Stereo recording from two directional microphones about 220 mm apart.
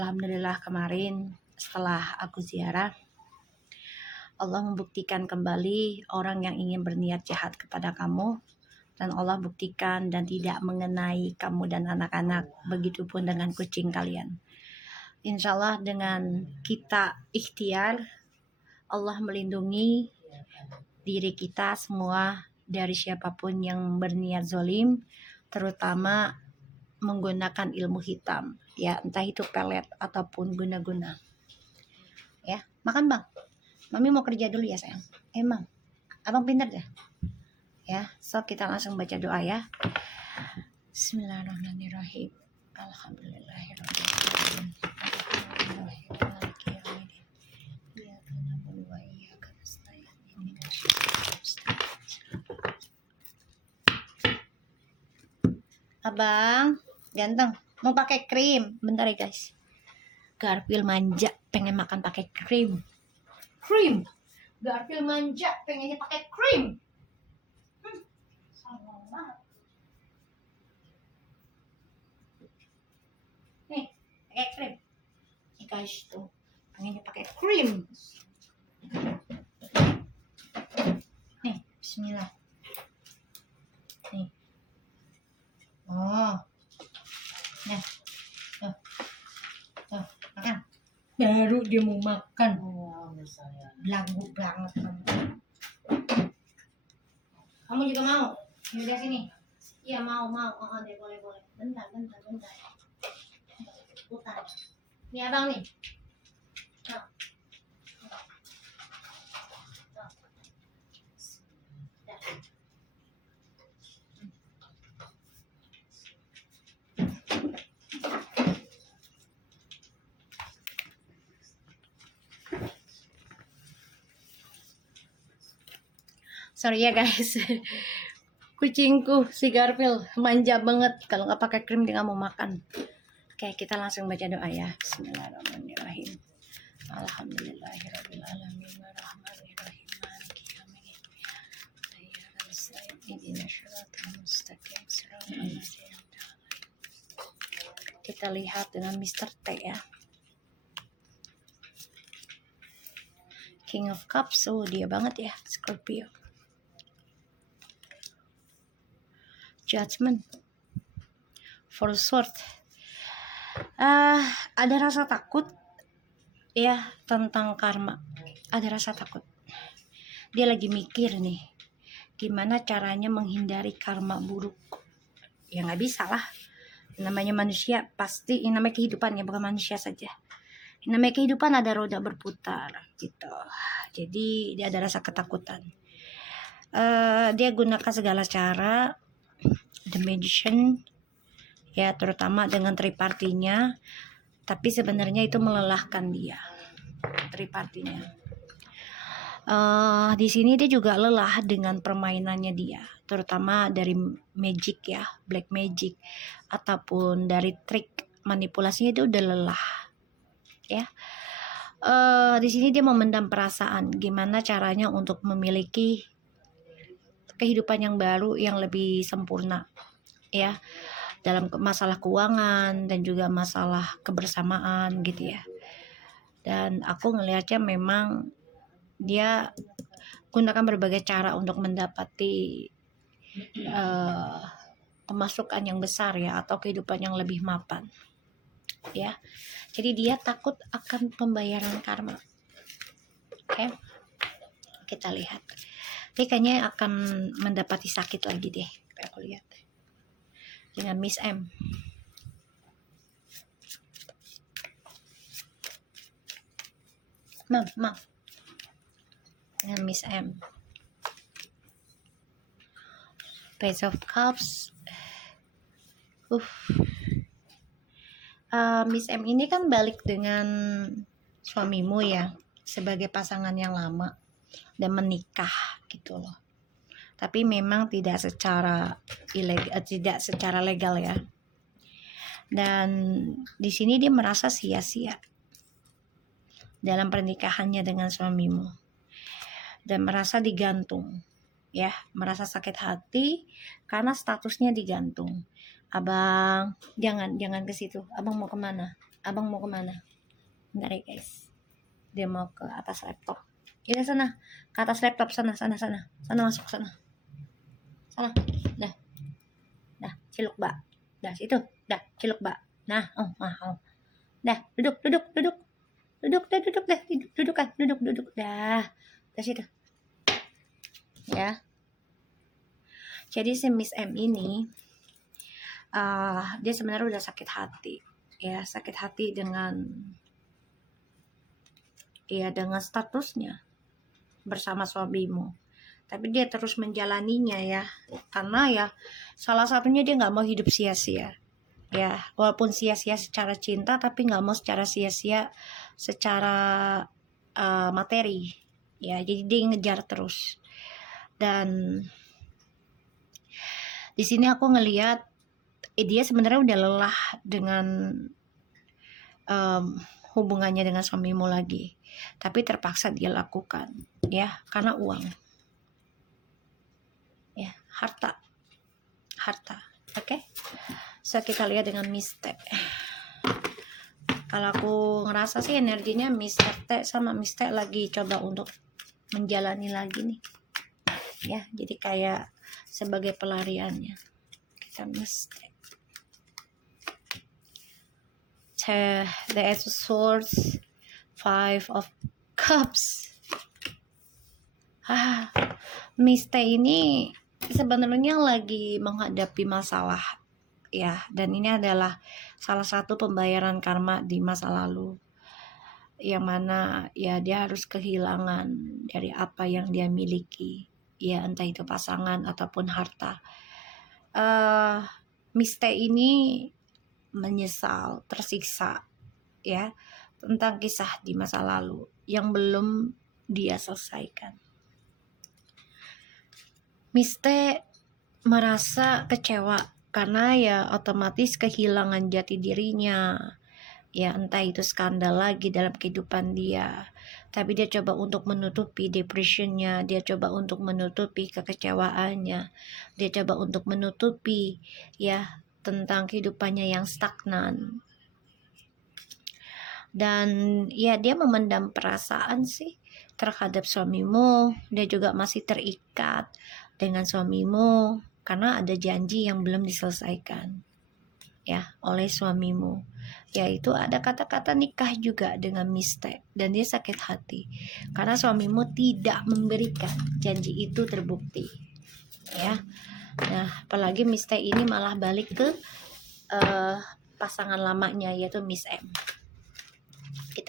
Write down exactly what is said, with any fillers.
Alhamdulillah kemarin setelah aku ziarah, Allah membuktikan kembali orang yang ingin berniat jahat kepada kamu, dan Allah buktikan dan tidak mengenai kamu dan anak-anak, begitupun dengan kucing kalian. Insya Allah dengan kita ikhtiar, Allah melindungi diri kita semua dari siapapun yang berniat zolim, terutama menggunakan ilmu hitam, ya entah itu pelet ataupun guna-guna. Ya, makan bang. Mami mau kerja dulu ya sayang. Emang, abang pinter deh. Ya, so kita langsung baca doa ya. Bismillahirrahmanirrahim. Alhamdulillahirrahmanirrahim. Abang ganteng, mau pakai krim. Bentar ya guys. Garfield manja, pengen makan pakai krim. Krim. Garfield manja, pengennya pakai krim. Hmm. Sama banget. Nih, pakai krim. Nih guys tuh, pengennya pakai krim. Nih, bismillah. Nih. Oh. Nah, tuh, tuh, makan. Baru dia mau makan. Oh, belagu banget kamu. Kamu juga mau? Yaudah sini. Iya mau, mau. Oh, deh, boleh, boleh. Bentar, bentar, bentar. Putar. Ini abang nih. Tuh. Tuh. Dah. Sorry ya guys, kucingku si Garfield manja banget. Kalau nggak pakai krim dia nggak mau makan. Oke, kita langsung baca doa ya. Bismillahirrahmanirrahim. Alhamdulillahirrahmanirrahim. Warahmanirrahim. Maliki yaumiddin. Iyyaka nasta'in. Ihdinas siratal mustaqim. Shiratal ladzina an'amta 'alaihim. Kita lihat dengan mister T ya. King of Cups, oh dia banget ya, Scorpio. Judgment, Four Swords. Uh, ada rasa takut ya tentang karma. Ada rasa takut. Dia lagi mikir nih, gimana caranya menghindari karma buruk. Ya nggak bisa lah. Namanya manusia pasti, ini namanya kehidupan ya, bukan manusia saja. Ini namanya kehidupan, ada roda berputar gitu. Jadi dia ada rasa ketakutan. Uh, dia gunakan segala cara. The Magician ya, terutama dengan tripartinya, tapi sebenarnya itu melelahkan dia tripartinya. Uh, di sini dia juga lelah dengan permainannya dia, terutama dari magic ya, black magic ataupun dari trik manipulasinya itu udah lelah ya. Uh, di sini dia memendam perasaan, gimana caranya untuk memiliki kehidupan yang baru yang lebih sempurna ya, dalam masalah keuangan dan juga masalah kebersamaan gitu ya. Dan aku ngelihatnya memang dia gunakan berbagai cara untuk mendapati uh, pemasukan yang besar ya, atau kehidupan yang lebih mapan ya. Jadi dia takut akan pembayaran karma. Oke, okay? Kita lihat. Dia kayaknya akan mendapati sakit lagi deh, aku lihat. dengan Miss M. Mam, mam. Dengan Miss M. Page of Cups. Uh. Uh, Miss M ini kan balik dengan suamimu ya, sebagai pasangan yang lama dan menikah gitu loh. Tapi memang tidak secara ilegal, tidak secara legal ya. Dan di sini dia merasa sia-sia dalam pernikahannya dengan suamimu dan merasa digantung ya, merasa sakit hati karena statusnya digantung. Abang, jangan jangan ke situ. Abang mau kemana? Abang mau kemana? Bentar ya guys. Dia mau ke atas laptop. Ya sana, ke atas laptop sana, sana, sana, sana masuk sana, sana, dah, dah, ciluk mbak, dah situ, dah, ciluk mbak, nah, oh, ah, oh, dah, duduk, duduk, duduk, duduk, dah, duduk, dah, duduk kan, duduk, duduk, dah, dah situ, ya. Jadi si Miss M ini, uh, dia sebenarnya udah sakit hati, ya, sakit hati dengan, ya, dengan statusnya bersama suamimu, tapi dia terus menjalaninya ya, karena ya salah satunya dia nggak mau hidup sia-sia ya, walaupun sia-sia secara cinta tapi nggak mau secara sia-sia secara uh, materi ya, jadi dia ngejar terus. Dan di sini aku ngelihat eh, dia sebenarnya udah lelah dengan um, hubungannya dengan suamimu lagi, tapi terpaksa dia lakukan ya, karena uang ya, harta harta oke okay? So kita lihat dengan Mister T. Kalau aku ngerasa sih energinya Mister T sama Mister T lagi coba untuk menjalani lagi nih ya, jadi kayak sebagai pelariannya. Kita Mister T, the Ace of Swords, Five of Cups. Ah, Mister ini sebenarnya lagi menghadapi masalah ya, dan ini adalah salah satu pembayaran karma di masa lalu, yang mana ya dia harus kehilangan dari apa yang dia miliki ya, entah itu pasangan ataupun harta. Uh, Mister ini menyesal, tersiksa ya, tentang kisah di masa lalu yang belum dia selesaikan. Mister merasa kecewa karena ya otomatis kehilangan jati dirinya ya, entah itu skandal lagi dalam kehidupan dia, tapi dia coba untuk menutupi depresinya, dia coba untuk menutupi kekecewaannya, dia coba untuk menutupi ya tentang kehidupannya yang stagnan. Dan ya dia memendam perasaan sih terhadap suamimu, dia juga masih terikat dengan suamimu karena ada janji yang belum diselesaikan ya oleh suamimu, yaitu ada kata-kata nikah juga dengan Mister, dan dia sakit hati karena suamimu tidak memberikan janji itu terbukti ya. Nah, apalagi Mister ini malah balik ke uh, pasangan lamanya yaitu Miss M.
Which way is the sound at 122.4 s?
Centre (ahead or behind).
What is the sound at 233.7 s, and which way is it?
Speech, 25° right (ahead or behind).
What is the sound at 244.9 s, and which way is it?
Speech, 20° right (ahead or behind).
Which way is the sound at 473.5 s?
25° right (ahead or behind).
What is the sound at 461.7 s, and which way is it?
Speech, 40° right (ahead or behind).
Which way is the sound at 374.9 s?
35° right (ahead or behind).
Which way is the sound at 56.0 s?
25° right (ahead or behind).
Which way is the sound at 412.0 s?
35° right (ahead or behind).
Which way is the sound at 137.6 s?
15° right (ahead or behind).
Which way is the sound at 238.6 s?
30° right (ahead or behind).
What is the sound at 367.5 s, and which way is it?
Whispering, 30° right (ahead or behind).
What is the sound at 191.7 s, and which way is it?
Speech, 30° right (ahead or behind).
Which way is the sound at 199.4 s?
35° right (ahead or behind).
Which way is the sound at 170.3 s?
30° right (ahead or behind).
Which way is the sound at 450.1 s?
40° right (ahead or behind).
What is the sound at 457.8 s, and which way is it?
A woman's voice, 40° right (ahead or behind).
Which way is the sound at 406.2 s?
35° right (ahead or behind).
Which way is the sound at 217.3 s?
30° right (ahead or behind).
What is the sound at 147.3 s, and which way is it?
Speech, 10° right (ahead or behind).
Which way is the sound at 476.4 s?
5° right (ahead or behind).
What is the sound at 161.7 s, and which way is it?
A woman's voice, 35° right (ahead or behind).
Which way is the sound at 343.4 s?
30° right (ahead or behind).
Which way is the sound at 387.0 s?
5° right (ahead or behind).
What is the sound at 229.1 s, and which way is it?
Speech, 35° right (ahead or behind).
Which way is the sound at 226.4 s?
35° right (ahead or behind).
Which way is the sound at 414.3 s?
35° right (ahead or behind).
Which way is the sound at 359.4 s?
35° right (ahead or behind).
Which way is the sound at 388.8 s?
30° right (ahead or behind).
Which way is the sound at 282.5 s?
30° right (ahead or behind).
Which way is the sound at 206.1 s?
35° right (ahead or behind).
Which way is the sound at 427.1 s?
40° right (ahead or behind).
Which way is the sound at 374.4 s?
25° right (ahead or behind).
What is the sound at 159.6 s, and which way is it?
Speech, 30° right (ahead or behind).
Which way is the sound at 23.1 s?
10° right (ahead or behind).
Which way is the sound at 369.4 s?
35° right (ahead or behind).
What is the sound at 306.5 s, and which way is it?
A woman's voice, 25° right (ahead or behind).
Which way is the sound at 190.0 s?
30° right (ahead or behind).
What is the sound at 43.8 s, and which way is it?
Shuffling cards, centre (ahead or behind).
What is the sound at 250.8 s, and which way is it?
Speech, 25° right (ahead or behind).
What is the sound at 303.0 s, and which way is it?
Speech, 15° right (ahead or behind).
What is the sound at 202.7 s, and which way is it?
Speech, 35° right (ahead or behind).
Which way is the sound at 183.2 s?
10° right (ahead or behind).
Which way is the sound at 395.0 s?
30° right (ahead or behind).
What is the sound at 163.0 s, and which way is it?
Speech, 15° right (ahead or behind).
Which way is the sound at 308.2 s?
30° right (ahead or behind).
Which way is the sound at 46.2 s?
Centre (ahead or behind).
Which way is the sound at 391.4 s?
30° right (ahead or behind).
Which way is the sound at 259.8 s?
30° right (ahead or behind).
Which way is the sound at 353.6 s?
35° right (ahead or behind).